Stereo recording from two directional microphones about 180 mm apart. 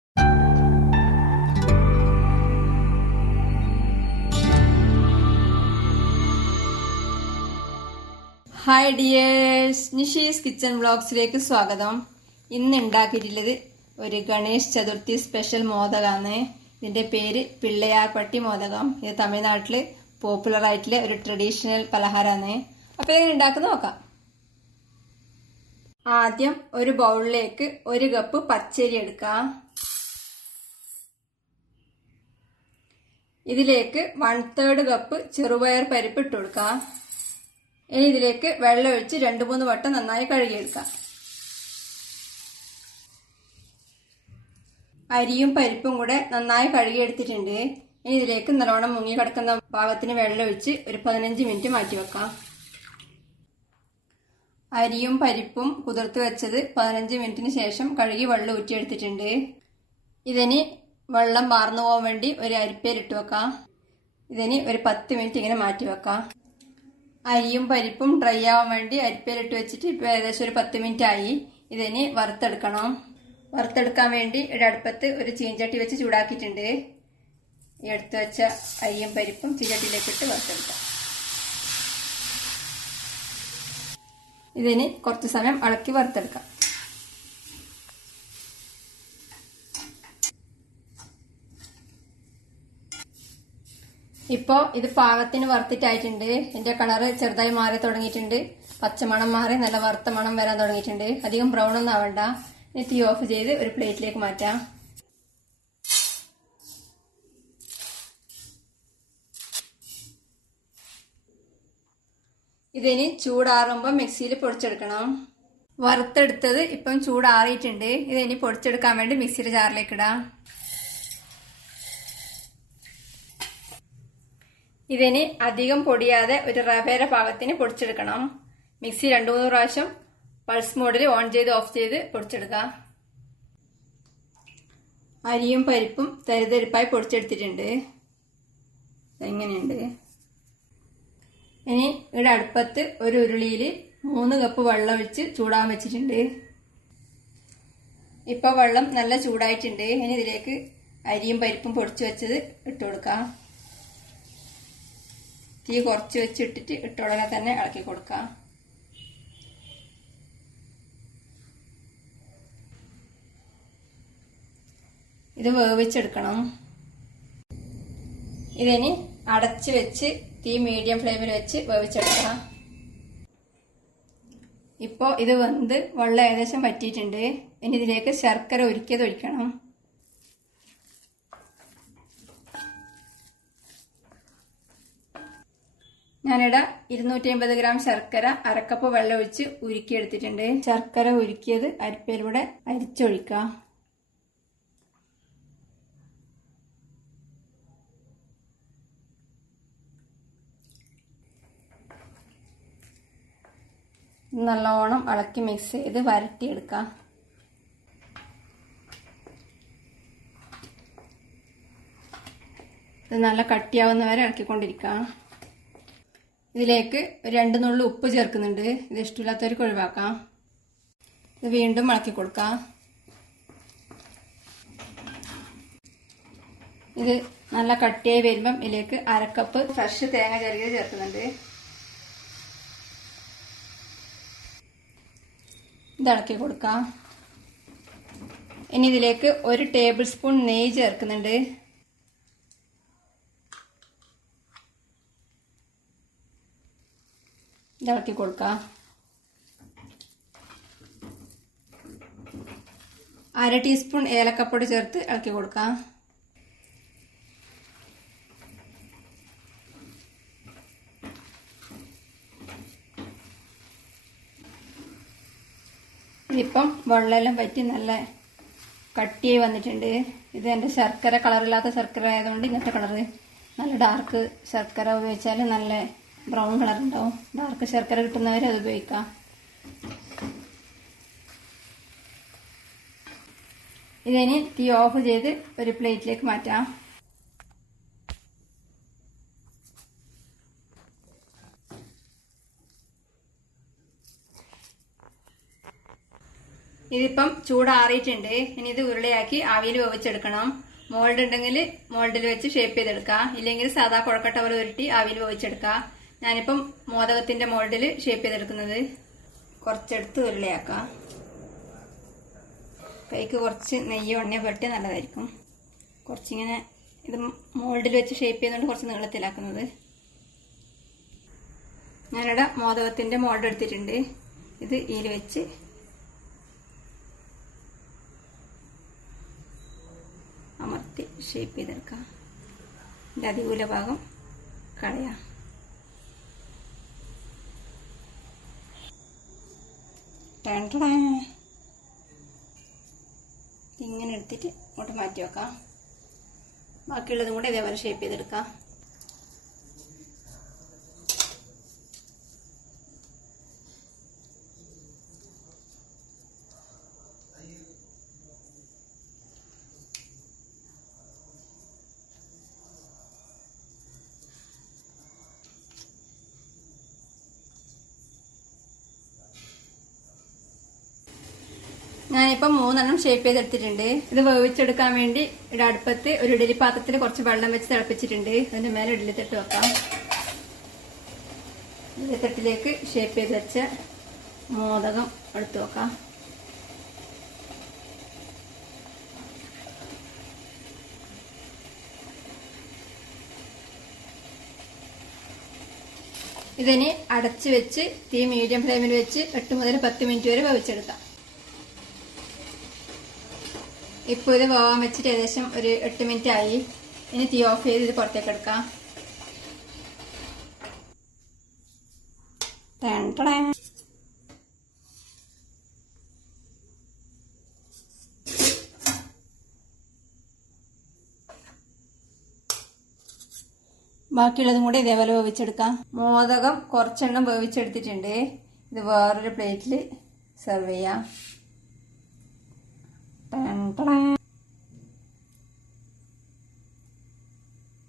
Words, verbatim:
Hi dears, Nishi's kitchen വ്ളോഗ്സിലേക്ക് സ്വാഗതം. ഇന്ന് ഉണ്ടാക്കിയിട്ടുള്ളത് ഒരു ഗണേശ് ചതുർത്ഥി സ്പെഷ്യൽ മോദകമാണ്. ഇതിന്റെ പേര് പിള്ളയാർപട്ടി മോദകം. ഇത് തമിഴ്നാട്ടിൽ പോപ്പുലർ ആയിട്ടുള്ള ഒരു ട്രഡീഷണൽ പലഹാരമാണ്. അപ്പൊ ഇതെങ്ങനെ ഉണ്ടാക്കുന്ന നോക്കാം. ആദ്യം ഒരു ബൗളിലേക്ക് ഒരു കപ്പ് പച്ചരി എടുക്കാം. ഇതിലേക്ക് വൺ തേർഡ് കപ്പ് ചെറുപയർ പരിപ്പ് ഇട്ട് കൊടുക്കാം. ഇനി ഇതിലേക്ക് വെള്ളം ഒഴിച്ച് രണ്ടു മൂന്ന് വട്ടം നന്നായി കഴുകിയെടുക്കാം. അരിയും പരിപ്പും കൂടെ നന്നായി കഴുകിയെടുത്തിട്ടുണ്ട്. ഇനി ഇതിലേക്ക് നല്ലോണം മുങ്ങി കിടക്കുന്ന പാകത്തിന് വെള്ളം ഒഴിച്ച് ഒരു പതിനഞ്ച് മിനിറ്റ് മാറ്റി വെക്കാം. അരിയും പരിപ്പും കുതിർത്ത് വെച്ചത് പതിനഞ്ച് മിനിറ്റിന് ശേഷം കഴുകി വെള്ളം ഊറ്റിയെടുത്തിട്ടുണ്ട്. ഇതിന് വെള്ളം വാർന്നു പോകാൻ വേണ്ടി ഒരു അരിപ്പയിലിട്ട് വെക്കാം. ഇതിന് ഒരു പത്ത് മിനിറ്റ് ഇങ്ങനെ മാറ്റി വെക്കാം. അരിയും പരിപ്പും ഡ്രൈ ആവാൻ വേണ്ടി അരിപ്പയിലിട്ട് വെച്ചിട്ട് ഇപ്പൊ ഏകദേശം ഒരു പത്ത് മിനിറ്റ് ആയി. ഇതിന് വറുത്തെടുക്കണം. വറുത്തെടുക്കാൻ വേണ്ടി ഒരു അടുപ്പത്ത് ഒരു ചീഞ്ചട്ടി വെച്ച് ചൂടാക്കിയിട്ടുണ്ട്. ഈ എടുത്തു വെച്ച അരിയും പരിപ്പും ചീഞ്ചട്ടിയിലേക്ക് ഇട്ട് വറുത്തെടുക്കാം. ഇതിന് കുറച്ച് സമയം ഇളക്കി വറുത്തെടുക്കാം. ഇപ്പോ ഇത് പാകത്തിന് വറുത്തിട്ടായിട്ടുണ്ട്. ഇതിന്റെ കളറ് ചെറുതായി മാറി തുടങ്ങിയിട്ടുണ്ട്. പച്ചമണം മാറി നല്ല വറുത്ത മണം വരാൻ തുടങ്ങിയിട്ടുണ്ട്. അധികം ബ്രൗൺ ഒന്നും ആവണ്ട. ഇനി തീ ഓഫ് ചെയ്ത് ഒരു പ്ലേറ്റിലേക്ക് മാറ്റാം. ഇതിന് ചൂടാറുമ്പോൾ മിക്സിയിൽ പൊടിച്ചെടുക്കണം. വറുത്തെടുത്തത് ഇപ്പം ചൂടാറിയിട്ടുണ്ട്. ഇതിനി പൊടിച്ചെടുക്കാൻ വേണ്ടി മിക്സിയുടെ ജാറിലേക്ക് ഇടാം. ഇതിന് അധികം പൊടിയാതെ ഒരു റവയുടെ പാകത്തിന് പൊടിച്ചെടുക്കണം. മിക്സി രണ്ടു മൂന്ന് പ്രാവശ്യം പൾസ് മോഡിൽ ഓൺ ചെയ്ത് ഓഫ് ചെയ്ത് പൊടിച്ചെടുക്കാം. അരിയും പരിപ്പും തരിതരിപ്പായി പൊടിച്ചെടുത്തിട്ടുണ്ട്. എങ്ങനെയുണ്ട്? ഇനി ഇവിടെ അടുപ്പത്ത് ഒരു ഉരുളിയിൽ മൂന്ന് കപ്പ് വെള്ളം ഒഴിച്ച് ചൂടാൻ വെച്ചിട്ടുണ്ട്. ഇപ്പൊ വെള്ളം നല്ല ചൂടായിട്ടുണ്ട്. ഇനി ഇതിലേക്ക് അരിയും പരിപ്പും പൊടിച്ചു വെച്ചത് ഇട്ട് കൊടുക്കാം. തീ കുറച്ച് വെച്ചിട്ടിട്ട് ഇട്ടുടനെ തന്നെ ഇളക്കി കൊടുക്കാം. ഇത് വേവിച്ചെടുക്കണം. ഇതിന് അടച്ച് വെച്ച് തീ മീഡിയം ഫ്ലെയിമിൽ വെച്ച് വേവിച്ചെടുക്കാം. ഇപ്പോ ഇത് വെന്ത് വെള്ളം ഏകദേശം വറ്റിയിട്ടുണ്ട്. ഇനി ഇതിലേക്ക് ശർക്കര ഉരുക്കിയത് ഒഴിക്കണം. ഞാനിവിടെ ഇരുന്നൂറ്റി അമ്പത് ഗ്രാം ശർക്കര അരക്കപ്പ് വെള്ളം ഒഴിച്ച് ഉരുക്കിയെടുത്തിട്ടുണ്ട്. ശർക്കര ഉരുക്കിയത് അരിപ്പയിലൂടെ അരിച്ചൊഴിക്കാം. നല്ലോണം ഇളക്കി മിക്സ് ചെയ്ത് വരട്ടിയെടുക്കാം. ഇത് നല്ല കട്ടിയാവുന്ന വരെ ഇളക്കിക്കൊണ്ടിരിക്കാം. ഇതിലേക്ക് രണ്ട് നുള്ളു ഉപ്പ് ചേർക്കുന്നുണ്ട്. ഇത് ഇഷ്ടമില്ലാത്തവർക്ക് ഒഴിവാക്കാം. ഇത് വീണ്ടും ഇളക്കി കൊടുക്കാം. ഇത് നല്ല കട്ടിയായി വരുമ്പം ഇതിലേക്ക് അരക്കപ്പ് ഫ്രഷ് തേങ്ങ ചിരകിയത് ചേർക്കുന്നുണ്ട്. ഇത് ഇളക്കി കൊടുക്കാം. ഇനി ഇതിലേക്ക് ഒരു ടേബിൾ സ്പൂൺ നെയ്യ് ചേർക്കുന്നുണ്ട്. ഇത് ഇളക്കി കൊടുക്കാം. അര ടീസ്പൂൺ ഏലക്കപ്പൊടി ചേർത്ത് ഇളക്കി കൊടുക്കാം. ഇതിപ്പം വെള്ളമെല്ലാം പറ്റി നല്ല കട്ടിയായി വന്നിട്ടുണ്ട്. ഇത് എൻ്റെ ശർക്കര കളറില്ലാത്ത ശർക്കര ആയതുകൊണ്ട് ഇങ്ങനത്തെ കളറ്. നല്ല ഡാർക്ക് ശർക്കര ഉപയോഗിച്ചാൽ നല്ല ബ്രൗൺ കളർ ഉണ്ടാവും. ഡാർക്ക് ശർക്കര കിട്ടുന്നവരെ അത് ഉപയോഗിക്കാം. ഇതിനി തീ ഓഫ് ചെയ്ത് ഒരു പ്ലേറ്റിലേക്ക് മാറ്റാം. ഇതിപ്പം ചൂടാറിയിട്ടുണ്ട്. ഇനി ഇത് ഉരുളയാക്കി ആവിയിൽ വേവിച്ചെടുക്കണം. മോൾഡ് ഉണ്ടെങ്കിൽ മോൾഡിൽ വെച്ച് ഷേപ്പ് ചെയ്തെടുക്കാം. ഇല്ലെങ്കിൽ സാധാ കുഴക്കട്ട പോലെ ഉരുട്ടി ആവിയിൽ വേവിച്ചെടുക്കാം. ഞാനിപ്പം മോദകത്തിന്റെ മോൾഡിൽ ഷേപ്പ് ചെയ്തെടുക്കുന്നത്. കുറച്ചെടുത്ത് ഉരുളയാക്കാം. കൈക്ക് കുറച്ച് നെയ്യോ എണ്ണയോ പെട്ടി നല്ലതായിരിക്കും. കുറച്ചിങ്ങനെ ഇത് മോൾഡിൽ വെച്ച് ഷേപ്പ് ചെയ്യുന്നതുകൊണ്ട് കുറച്ച് നീളത്തിലാക്കുന്നത്. ഞാനിവിടെ മോദകത്തിന്റെ മോൾഡ് എടുത്തിട്ടുണ്ട്. ഇത് ഇതിൽ വെച്ച് അമർത്തി ഷേപ്പ് ചെയ്തെടുക്കാം. ഇതിൻ്റെ അധികൂല ഭാഗം കളയാം. ഇങ്ങനെ എടുത്തിട്ട് ഇങ്ങോട്ട് മാറ്റി വെക്കാം. ബാക്കിയുള്ളതും കൂടെ ഇതേപോലെ ഷേപ്പ് ചെയ്തെടുക്കാം. ഞാനിപ്പം മൂന്നെണ്ണം ഷേപ്പ് ചെയ്തെടുത്തിട്ടുണ്ട്. ഇത് വേവിച്ചെടുക്കാൻ വേണ്ടി ഇവിടെ അടുപ്പത്ത് ഒരു ഇഡലി പാത്രത്തിൽ കുറച്ച് വെള്ളം വെച്ച് തിളപ്പിച്ചിട്ടുണ്ട്. അതിന്റെ മേലെ ഇഡലി തട്ട് വെക്കാം. ഇഡലി തട്ടിലേക്ക് ഷേപ്പ് ചെയ്ത് വെച്ച മോദകം എടുത്തു വെക്കാം. ഇതിനി അടച്ചു വെച്ച് തീ മീഡിയം ഫ്ലെയിമിൽ വെച്ച് എട്ട് മുതൽ പത്ത് മിനിറ്റ് വരെ വേവിച്ചെടുക്കാം. ഇപ്പോൾ ഇത് വേവാൻ വെച്ചിട്ട് ഏകദേശം ഒരു എട്ട് മിനിറ്റ് ആയി. ഇനി തീ ഓഫ് ചെയ്ത് ഇത് പുറത്തേക്ക് എടുക്കാം. ബാക്കിയുള്ളതും കൂടെ ഇതേപോലെ വേവിച്ചെടുക്കാം. മോദകം കുറച്ചെണ്ണം വേവിച്ചെടുത്തിട്ടുണ്ട്. ഇത് വേറൊരു പ്ലേറ്റിൽ സെർവ് ചെയ്യാം.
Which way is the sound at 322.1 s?
60° left (ahead or behind).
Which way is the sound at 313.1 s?
45° left (ahead or behind).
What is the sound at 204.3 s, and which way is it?
A woman's voice, 25° right (ahead or behind).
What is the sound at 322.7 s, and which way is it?
A woman's voice, 60° left (ahead or behind).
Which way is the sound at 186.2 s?
60° left (ahead or behind).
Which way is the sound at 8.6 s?
30° right (ahead or behind).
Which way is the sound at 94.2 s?
30° right (ahead or behind).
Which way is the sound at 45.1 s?
25° right (ahead or behind).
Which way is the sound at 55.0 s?
20° right (ahead or behind).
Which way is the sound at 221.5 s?
40° right (ahead or behind).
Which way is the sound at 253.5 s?
45° right (ahead or behind).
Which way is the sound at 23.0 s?
25° right (ahead or behind).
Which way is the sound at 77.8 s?
55° left (ahead or behind).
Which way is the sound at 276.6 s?
40° right (ahead or behind).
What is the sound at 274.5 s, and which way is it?
A woman's voice, 20° right (ahead or behind).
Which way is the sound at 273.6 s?
35° right (ahead or behind).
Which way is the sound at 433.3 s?
20° right (ahead or behind).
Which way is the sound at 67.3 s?
20° right (ahead or behind).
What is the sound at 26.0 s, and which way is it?
A woman's voice, 30° right (ahead or behind).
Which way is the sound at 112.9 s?
25° right (ahead or behind).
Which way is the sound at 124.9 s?
55° left (ahead or behind).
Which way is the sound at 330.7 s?
60° left (ahead or behind).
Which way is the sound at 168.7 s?
40° right (ahead or behind).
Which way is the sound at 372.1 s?
20° right (ahead or behind).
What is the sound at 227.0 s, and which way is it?
A woman's voice, 30° right (ahead or behind).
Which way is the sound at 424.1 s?
25° right (ahead or behind).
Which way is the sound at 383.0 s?
40° right (ahead or behind).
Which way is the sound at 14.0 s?
30° right (ahead or behind).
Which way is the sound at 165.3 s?
45° right (ahead or behind).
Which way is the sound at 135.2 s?
30° right (ahead or behind).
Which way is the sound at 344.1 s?
45° left (ahead or behind).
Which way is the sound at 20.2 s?
25° right (ahead or behind).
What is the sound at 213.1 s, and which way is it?
A woman's voice, 40° right (ahead or behind).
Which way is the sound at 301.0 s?
55° left (ahead or behind).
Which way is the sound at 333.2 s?
55° left (ahead or behind).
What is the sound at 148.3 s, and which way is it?
A woman's voice, 50° left (ahead or behind).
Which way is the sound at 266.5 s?
35° right (ahead or behind).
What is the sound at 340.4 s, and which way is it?
A child's voice, 35° left (ahead or behind).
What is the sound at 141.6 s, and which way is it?
A woman's voice, 35° right (ahead or behind).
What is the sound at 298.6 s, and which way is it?
A woman's voice, 50° left (ahead or behind).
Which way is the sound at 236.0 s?
30° right (ahead or behind).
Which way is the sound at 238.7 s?
35° right (ahead or behind).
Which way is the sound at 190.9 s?
35° right (ahead or behind).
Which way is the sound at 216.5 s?
45° right (ahead or behind).